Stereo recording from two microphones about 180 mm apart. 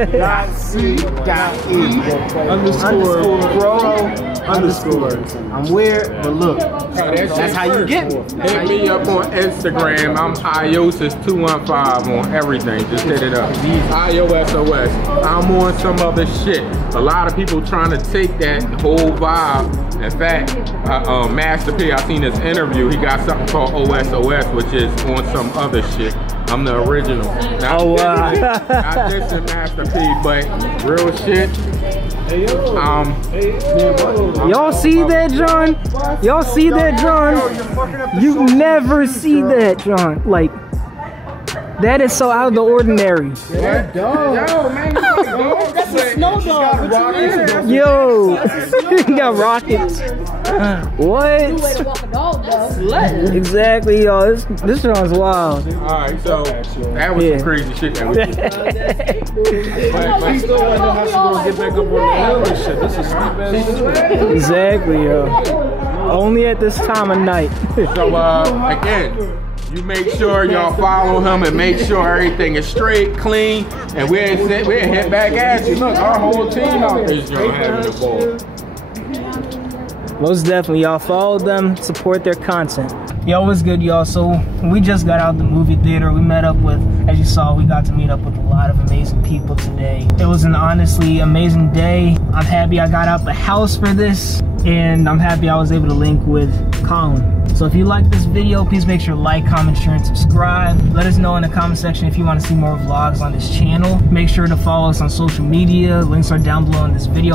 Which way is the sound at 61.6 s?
5° right (ahead or behind).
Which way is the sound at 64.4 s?
5° right (ahead or behind).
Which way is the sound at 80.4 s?
Centre (ahead or behind).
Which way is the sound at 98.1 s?
5° left (ahead or behind).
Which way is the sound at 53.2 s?
10° left (ahead or behind).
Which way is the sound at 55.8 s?
25° right (ahead or behind).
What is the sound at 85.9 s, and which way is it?
Vehicle, centre (ahead or behind).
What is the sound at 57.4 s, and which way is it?
Speech, 5° left (ahead or behind).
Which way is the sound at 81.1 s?
25° right (ahead or behind).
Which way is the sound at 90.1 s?
Centre (ahead or behind).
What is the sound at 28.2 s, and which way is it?
Speech, 15° right (ahead or behind).